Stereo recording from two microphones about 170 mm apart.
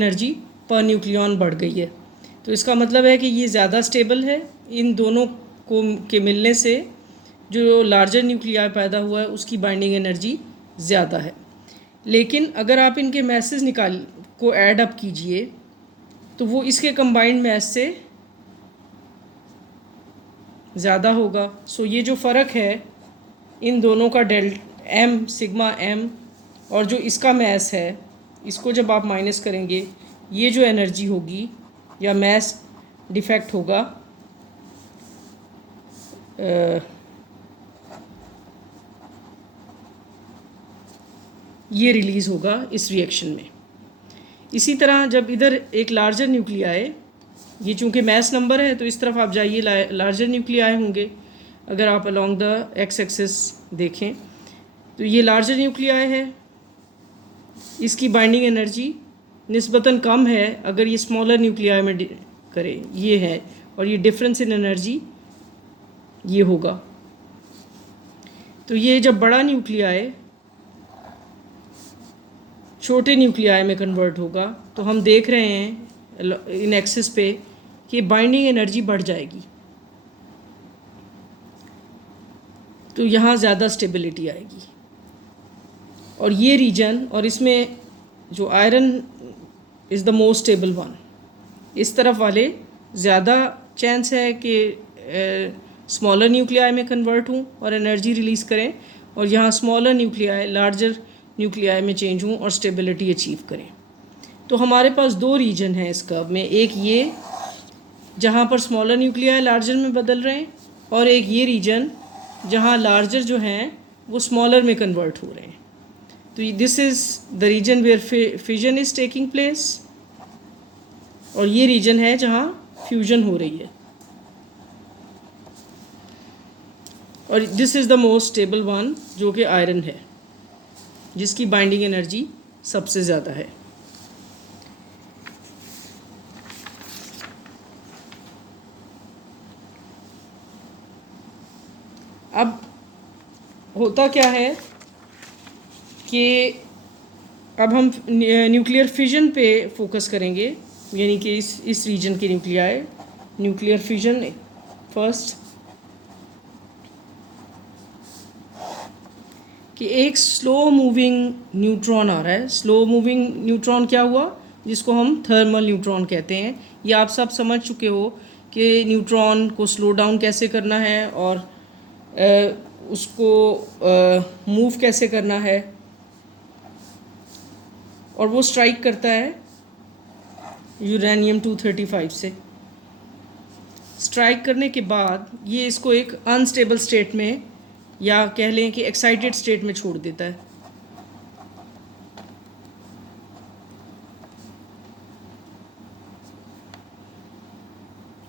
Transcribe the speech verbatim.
Energy per nucleon बढ़ गई है। तो इसका मतलब है कि ये ज़्यादा स्टेबल है। इन दोनों को के मिलने से जो लार्जर न्यूक्लियाई पैदा हुआ है उसकी बाइंडिंग एनर्जी ज़्यादा है। लेकिन अगर आप इनके मैसेज निकाल को ऐड अप कीजिए तो वो इसके कंबाइंड मैस से ज़्यादा होगा। सो ये जो फ़र्क है इन दोनों का डेल एम सिग्मा एम और जो इसका मैस है, इसको जब आप माइनस करेंगे ये जो एनर्जी होगी या मैस डिफेक्ट होगा आ, ये रिलीज़ होगा इस रिएक्शन में। इसी तरह जब इधर एक लार्जर न्यूक्लियाई, ये चूँकि मैस नंबर है तो इस तरफ आप जाइए लार्जर न्यूक्लियाई होंगे। अगर आप अलोंग द एक्स एक्सिस देखें तो ये लार्जर न्यूक्लियाई है, इसकी बाइंडिंग एनर्जी निस्बतन कम है अगर ये स्मॉलर न्यूक्लियाई में करें, ये है, और ये डिफरेंस इन एनर्जी ये होगा। तो ये जब बड़ा न्यूक्लियाई छोटे न्यूक्लियाई में कन्वर्ट होगा तो हम देख रहे हैं इन एक्सिस पे कि बाइंडिंग एनर्जी बढ़ जाएगी, तो यहाँ ज़्यादा स्टेबिलिटी आएगी। और ये रीजन, और इसमें जो iron is the most stable one, इस तरफ वाले ज़्यादा चांस है कि स्मॉलर न्यूक्लियाई में कन्वर्ट हों और एनर्जी रिलीज़ करें, और यहाँ स्मॉलर न्यूक्लियाई लार्जर न्यूक्लियाई में चेंज हों और स्टेबिलिटी अचीव करें। तो हमारे पास दो रीजन हैं इस कर्व में, एक ये जहाँ पर स्मॉलर न्यूक्लियाई लार्जर में बदल रहे हैं, और एक ये रीजन जहाँ लार्जर जो हैं वो स्मॉलर में कन्वर्ट हो रहे हैं। तो this is the region where fission is taking place, और ये रीजन है जहाँ फ्यूजन हो रही है, और this is the most stable one जो कि आयरन है, जिसकी बाइंडिंग एनर्जी सबसे ज़्यादा है। अब होता क्या है कि अब हम न्यूक्लियर फिजन पे फोकस करेंगे, यानी कि इस इस रीजन के न्यूक्लियाई न्यूक्लियर फिजन फर्स्ट, कि एक स्लो मूविंग न्यूट्रॉन आ रहा है। स्लो मूविंग न्यूट्रॉन क्या हुआ, जिसको हम थर्मल न्यूट्रॉन कहते हैं। ये आप सब समझ चुके हो कि न्यूट्रॉन को स्लो डाउन कैसे करना है और आ, उसको मूव कैसे करना है, और वो स्ट्राइक करता है यूरेनियम टू थर्टी फाइव से। स्ट्राइक करने के बाद ये इसको एक अनस्टेबल स्टेट में, या कह लें कि एक्साइटेड स्टेट में छोड़ देता है।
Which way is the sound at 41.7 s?
50° right (ahead or behind).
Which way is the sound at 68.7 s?
45° right (ahead or behind).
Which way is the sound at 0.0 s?
45° right (ahead or behind).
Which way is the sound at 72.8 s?
40° right (ahead or behind).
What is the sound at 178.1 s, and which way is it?
Speech, 40° right (ahead or behind).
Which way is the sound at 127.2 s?
45° right (ahead or behind).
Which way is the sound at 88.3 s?
45° right (ahead or behind).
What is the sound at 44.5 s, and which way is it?
Speech, 45° right (ahead or behind).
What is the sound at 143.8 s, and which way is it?
Speech, 40° right (ahead or behind).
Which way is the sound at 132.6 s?
50° right (ahead or behind).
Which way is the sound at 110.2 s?
45° right (ahead or behind).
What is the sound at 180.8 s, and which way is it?
Speech, 45° right (ahead or behind).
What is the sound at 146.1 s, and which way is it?
Speech, 40° right (ahead or behind).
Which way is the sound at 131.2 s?
45° right (ahead or behind).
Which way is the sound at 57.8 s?
45° right (ahead or behind).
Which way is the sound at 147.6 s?
45° right (ahead or behind).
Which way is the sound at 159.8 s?
45° right (ahead or behind).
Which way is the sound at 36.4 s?
45° right (ahead or behind).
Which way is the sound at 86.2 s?
45° right (ahead or behind).